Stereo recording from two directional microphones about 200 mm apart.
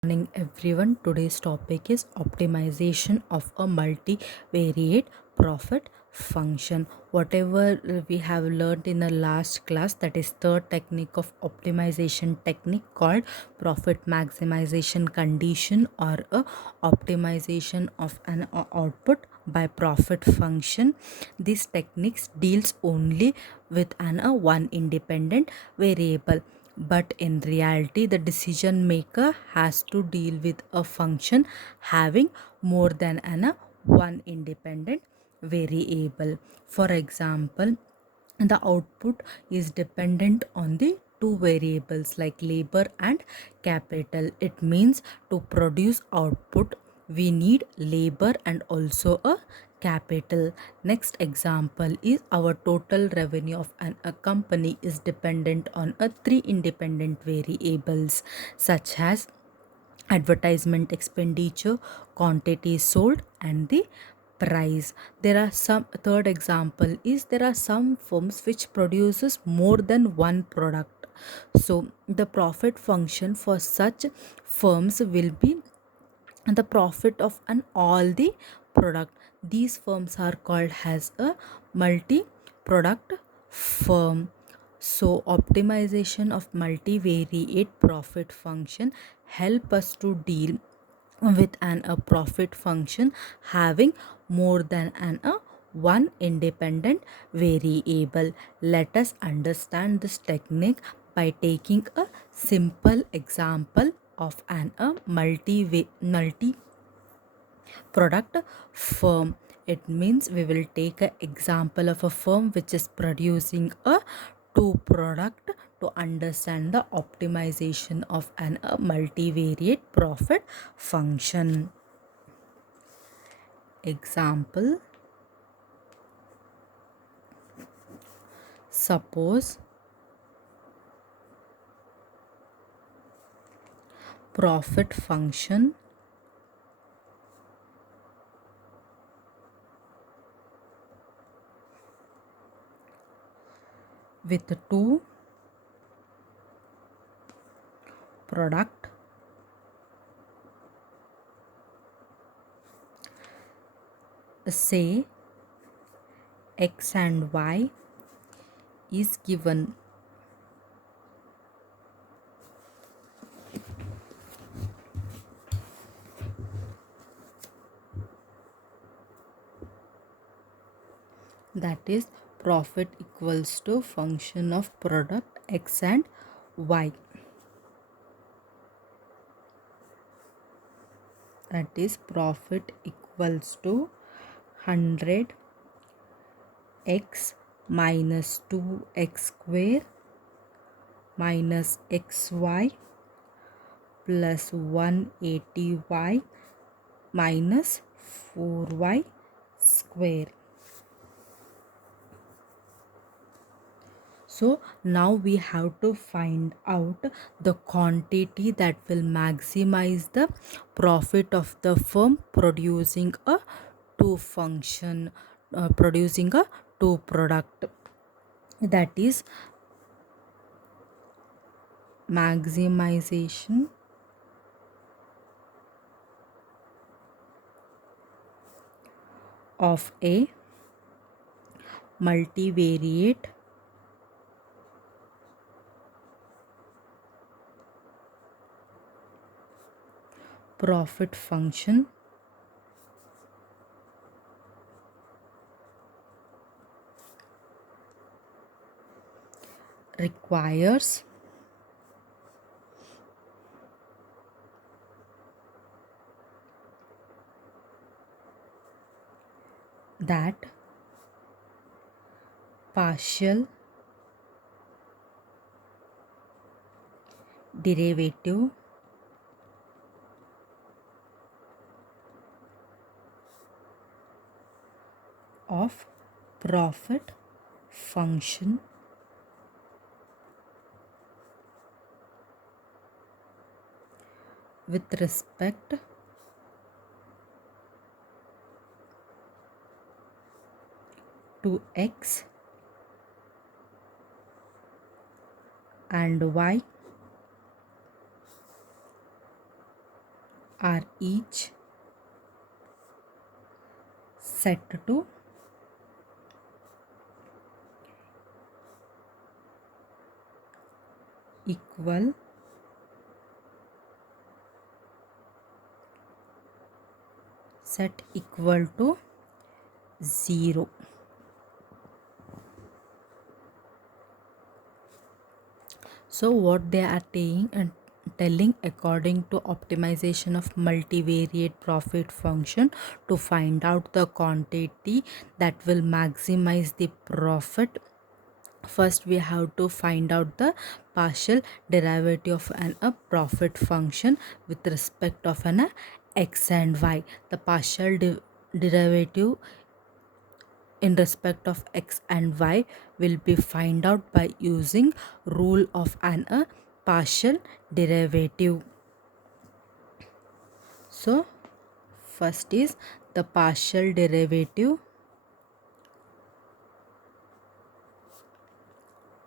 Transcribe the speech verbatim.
Morning everyone. Today's topic is optimization of a multivariate profit function. Whatever we have learned in the last class, that is third technique of optimization technique called profit maximization condition or a optimization of an output by profit function. This technique deals only with an a one independent variable. But in reality, the decision maker has to deal with a function having more than an, one independent variable. For example, the output is dependent on the two variables like labor and capital. It means to produce output, we need labor and also a capital. Next example is our total revenue of an, a company is dependent on a three independent variables such as advertisement expenditure, quantity sold and the price. There are some third example is there are some firms which produces more than one product. So the profit function for such firms will be the profit of an all the product. These firms are called as a multi-product firm. So optimization of multivariate profit function help us to deal with an a profit function having more than an a one independent variable. Let us understand this technique by taking a simple example of an a multi multi product firm. It means we will take an example of a firm which is producing a two product to understand the optimization of an a multivariate profit function. Example, suppose profit function with the two product say X and Y is given. That is profit equals to function of product X and Y. That is profit equals to one hundred x minus two x square minus xy plus one hundred eighty y minus four y square. So now we have to find out the quantity that will maximize the profit of the firm producing a two function, uh, producing a two product. That is maximization of a multivariate profit function requires that partial derivative of profit function with respect to x and y are each set to equal set equal to zero. So what they are saying and telling, according to optimization of multivariate profit function, to find out the quantity that will maximize the profit, first we have to find out the partial derivative of an a profit function with respect of an a x and y. The partial de derivative in respect of x and y will be find out by using rule of an a partial derivative. So first is the partial derivative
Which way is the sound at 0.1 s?
55° right (ahead or behind).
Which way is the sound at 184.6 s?
45° right (ahead or behind).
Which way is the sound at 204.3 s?
50° right (ahead or behind).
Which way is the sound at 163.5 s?
35° right (ahead or behind).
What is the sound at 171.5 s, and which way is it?
Speech, 45° right (ahead or behind).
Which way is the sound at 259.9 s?
45° right (ahead or behind).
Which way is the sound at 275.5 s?
40° right (ahead or behind).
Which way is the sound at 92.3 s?
55° right (ahead or behind).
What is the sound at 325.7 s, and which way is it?
A woman's voice, 50° right (ahead or behind).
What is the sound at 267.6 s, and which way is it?
Speech, 45° right (ahead or behind).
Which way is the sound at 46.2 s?
50° right (ahead or behind).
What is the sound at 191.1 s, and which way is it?
Speech, 50° right (ahead or behind).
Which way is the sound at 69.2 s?
50° right (ahead or behind).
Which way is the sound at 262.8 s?
45° right (ahead or behind).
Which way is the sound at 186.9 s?
50° right (ahead or behind).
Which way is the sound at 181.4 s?
45° right (ahead or behind).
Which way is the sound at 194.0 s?
45° right (ahead or behind).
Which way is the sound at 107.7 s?
55° right (ahead or behind).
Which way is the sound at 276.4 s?
40° right (ahead or behind).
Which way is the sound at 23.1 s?
50° right (ahead or behind).